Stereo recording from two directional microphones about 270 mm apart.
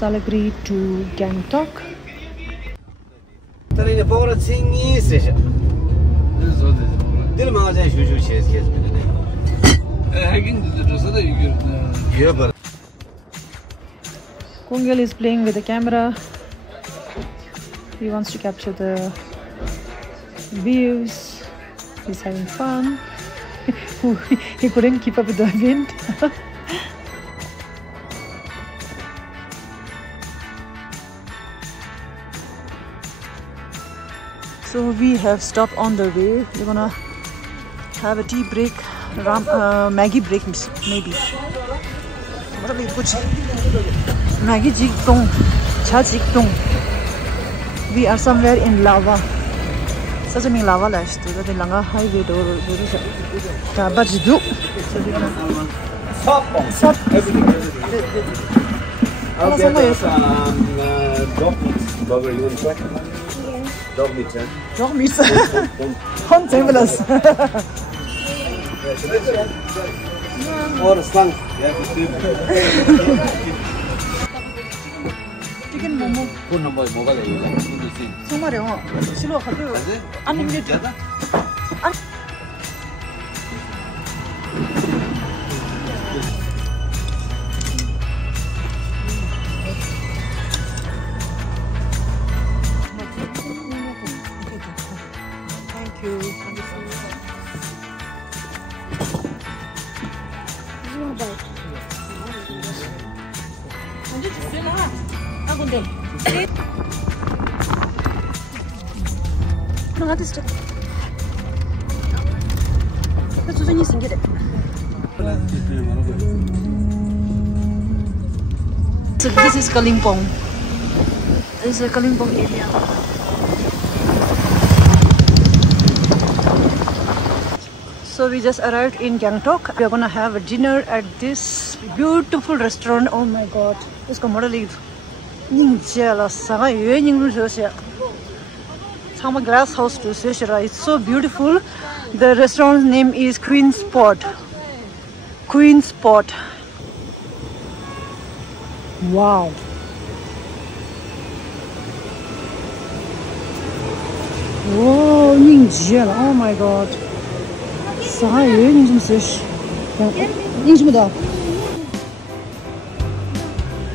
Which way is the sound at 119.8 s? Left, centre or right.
Centre.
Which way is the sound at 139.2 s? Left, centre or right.
Centre.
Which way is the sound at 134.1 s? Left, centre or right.
Centre.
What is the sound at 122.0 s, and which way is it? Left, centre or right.
Speech, centre.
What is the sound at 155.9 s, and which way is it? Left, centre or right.
Speech, centre.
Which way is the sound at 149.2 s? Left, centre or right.
Centre.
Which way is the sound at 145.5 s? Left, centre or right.
Centre.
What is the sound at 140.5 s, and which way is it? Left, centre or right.
Speech, centre.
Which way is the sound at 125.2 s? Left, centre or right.
Right.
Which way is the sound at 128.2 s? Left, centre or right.
Centre.